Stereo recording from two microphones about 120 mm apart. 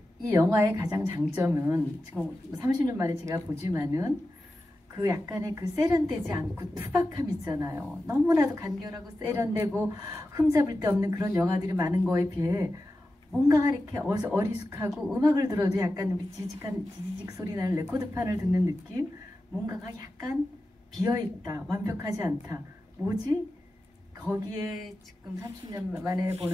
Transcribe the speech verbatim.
이 영화의 가장 장점은 지금 삼십 년 만에 제가 보지만은 그 약간의 그 세련되지 않고 투박함 있잖아요. 너무나도 간결하고 세련되고 흠잡을 데 없는 그런 영화들이 많은 거에 비해 뭔가 이렇게 어리숙하고 음악을 들어도 약간 우리 지직한 지지직 소리 나는 레코드판을 듣는 느낌? 뭔가가 약간 비어있다, 완벽하지 않다. 뭐지? 거기에 지금 삼십 년 만에 보는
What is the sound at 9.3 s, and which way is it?
A woman's voice, 20° right (ahead or behind).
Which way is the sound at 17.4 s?
30° right (ahead or behind).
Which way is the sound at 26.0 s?
25° right (ahead or behind).